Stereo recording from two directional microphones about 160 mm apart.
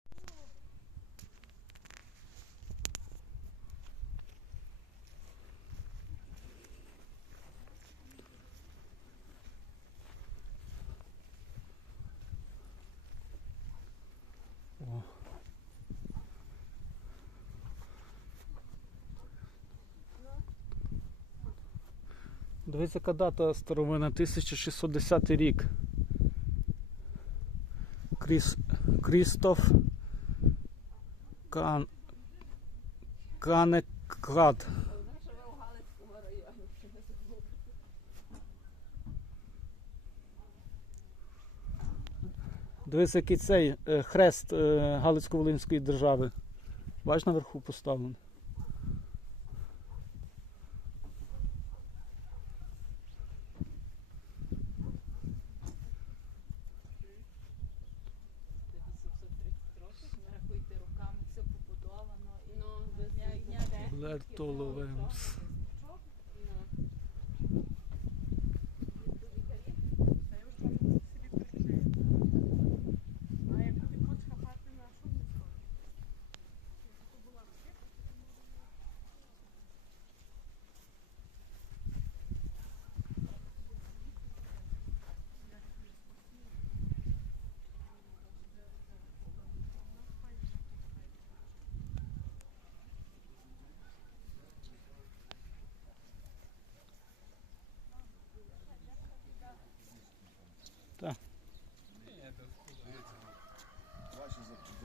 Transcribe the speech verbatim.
와. Дивіться, яка дата старовина, тисяча шістсот десятий рік. Кріс, Крістоф Кан, Канекрат. Дивіться, який цей хрест Галицько-Волинської держави. Бач, наверху поставлений. Лертоловемс. Так.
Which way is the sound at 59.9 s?
Centre (ahead or behind).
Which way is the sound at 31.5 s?
25° left (ahead or behind).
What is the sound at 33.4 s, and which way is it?
Speech, 20° left (ahead or behind).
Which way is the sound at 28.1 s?
20° left (ahead or behind).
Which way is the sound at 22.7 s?
10° left (ahead or behind).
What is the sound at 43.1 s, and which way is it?
Speech, 20° left (ahead or behind).